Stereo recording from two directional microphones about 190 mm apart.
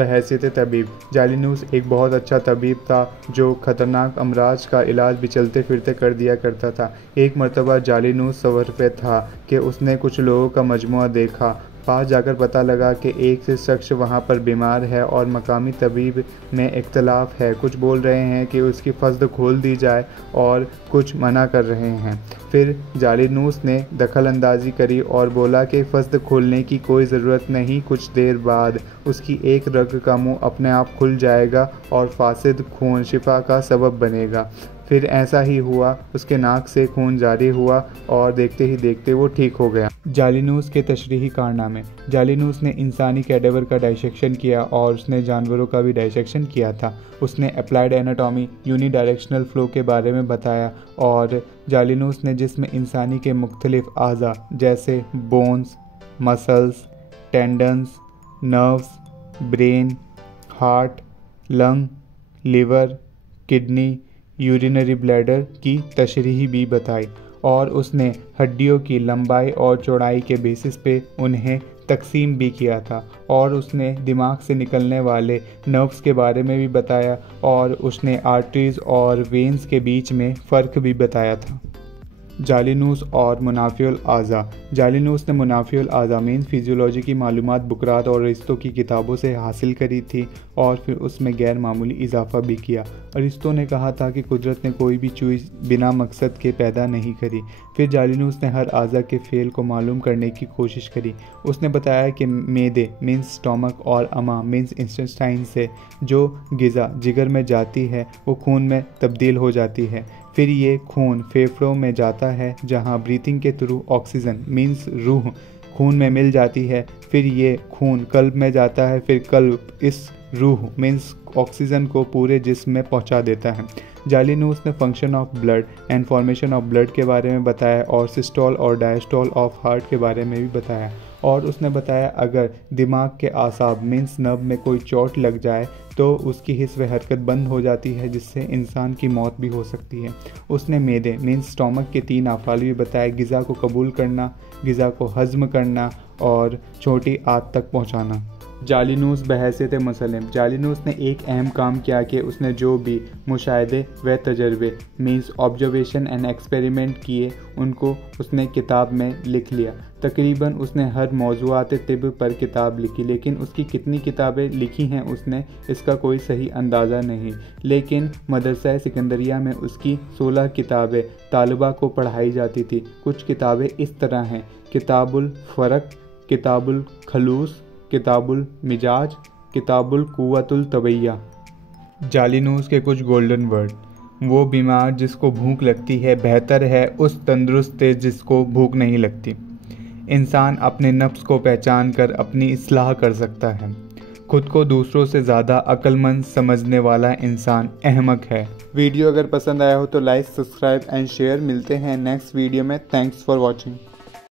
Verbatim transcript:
हैसियत तबीब, जालिनूस एक बहुत अच्छा तबीब था जो खतरनाक अमराज का इलाज भी चलते फिरते कर दिया करता था। एक मरतबा जालिनूस सफ़र पे था कि उसने कुछ लोगों का मजमुआ देखा। पास जाकर पता लगा कि एक से शख्स वहाँ पर बीमार है और मकामी तबीब में इख्तलाफ है। कुछ बोल रहे हैं कि उसकी फस्द खोल दी जाए और कुछ मना कर रहे हैं। फिर जालिनूस ने दखल अंदाजी करी और बोला कि फस्द खोलने की कोई ज़रूरत नहीं, कुछ देर बाद उसकी एक रग का मुंह अपने आप खुल जाएगा और फासिद खून शिफा का सबब बनेगा। फिर ऐसा ही हुआ, उसके नाक से खून जारी हुआ और देखते ही देखते वो ठीक हो गया। जालिनूस के तशरीही कारनामे। जालिनूस ने इंसानी कैडेवर का डाइसेक्शन किया और उसने जानवरों का भी डाइसेक्शन किया था। उसने अप्लाइड एनाटॉमी, यूनिडायरेक्शनल फ़्लो के बारे में बताया और जालिनूस ने जिस्म इंसानी के मुख्तलिफ आज़ा जैसे bones, muscles, tendons, nerves, brain, heart, lung, liver, kidney, urinary bladder की तशरीह भी बताई और उसने हड्डियों की लंबाई और चौड़ाई के बेसिस पे उन्हें तकसीम भी किया था और उसने दिमाग से निकलने वाले नर्व्स के बारे में भी बताया और उसने आर्टरीज और वेन्स के बीच में फ़र्क भी बताया था। जालिनूस और मुनाफिउल आज़ा। जालिनूस ने मुनाफिउल आज़ा मीन फिजियोलॉजी की मालूमात बुकरात और अरिस्तो की किताबों से हासिल करी थी और फिर उसमें गैर मामूली इजाफा भी किया। अरिस्तो ने कहा था कि कुदरत ने कोई भी चीज़ बिना मकसद के पैदा नहीं करी। फिर जालिनूस ने हर आज़ा के फ़ेल को मालूम करने की कोशिश करी। उसने बताया कि मैदे मीन्स स्टोमक और अमा मीन्स इंटेस्टाइन से जो ग़िज़ा जिगर में जाती है वो खून में तब्दील हो जाती है। फिर ये खून फेफड़ों में जाता है जहाँ ब्रीथिंग के थ्रू ऑक्सीजन मीन्स रूह खून में मिल जाती है। फिर ये खून कल्ब में जाता है। फिर कल्ब इस रूह मीन्स ऑक्सीजन को पूरे जिस्म में पहुँचा देता है। जालिनूस ने function of blood and formation of blood के बारे में बताया और सिस्टोल और डायस्टोल ऑफ हार्ट के बारे में भी बताया और उसने बताया अगर दिमाग के आसाब मीन्स नर्व में कोई चोट लग जाए तो उसकी हिस्स व हरकत बंद हो जाती है जिससे इंसान की मौत भी हो सकती है। उसने मैदे मीन्स स्टोमक के तीन अफ़ाल भी बताया, ग़िज़ा को कबूल करना, ग़िज़ा को हज़म करना और छोटी आंत तक पहुँचाना। जालिनूस बहैसियत मुसल्लिम। जालिनूस ने एक अहम काम किया कि उसने जो भी मुशाहिदे व तजर्बे मीन्स ऑब्जर्वेशन एंड एक्सपेरिमेंट किए उनको उसने किताब में लिख लिया। तकरीबन उसने हर मौज़ूआत तिब पर किताब लिखी, लेकिन उसकी कितनी किताबें लिखी हैं उसने इसका कोई सही अंदाज़ा नहीं। लेकिन मदरसा सिकंदरिया में उसकी सोलह किताबें तालिबा को पढ़ाई जाती थी। कुछ किताबें इस तरह हैं, किताबुल फ़रक, किताबुल खलूस, किताबुल मिजाज, किताबुल कुव्वतुल तबैया। जालिनूस के कुछ गोल्डन वर्ड। वो बीमार जिसको भूख लगती है बेहतर है उस तंदुरुस्त जिसको भूख नहीं लगती। इंसान अपने नफ्स को पहचान कर अपनी इस्लाह कर सकता है। खुद को दूसरों से ज़्यादा अक्लमंद समझने वाला इंसान अहमक है। वीडियो अगर पसंद आया हो तो लाइक, सब्सक्राइब एंड शेयर। मिलते हैं नेक्स्ट वीडियो में। Thanks for watching.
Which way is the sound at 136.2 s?
35° right (ahead or behind).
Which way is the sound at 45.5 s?
35° right (ahead or behind).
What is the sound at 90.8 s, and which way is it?
Speech, 40° right (ahead or behind).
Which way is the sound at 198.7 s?
25° right (ahead or behind).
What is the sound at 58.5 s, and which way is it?
Speech, 40° right (ahead or behind).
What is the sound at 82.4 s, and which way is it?
Speech, 30° right (ahead or behind).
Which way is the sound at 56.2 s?
40° right (ahead or behind).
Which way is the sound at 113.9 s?
40° right (ahead or behind).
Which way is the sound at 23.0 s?
40° right (ahead or behind).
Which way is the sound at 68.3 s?
35° right (ahead or behind).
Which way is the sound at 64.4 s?
35° right (ahead or behind).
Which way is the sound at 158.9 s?
20° right (ahead or behind).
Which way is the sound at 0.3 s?
40° right (ahead or behind).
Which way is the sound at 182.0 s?
40° right (ahead or behind).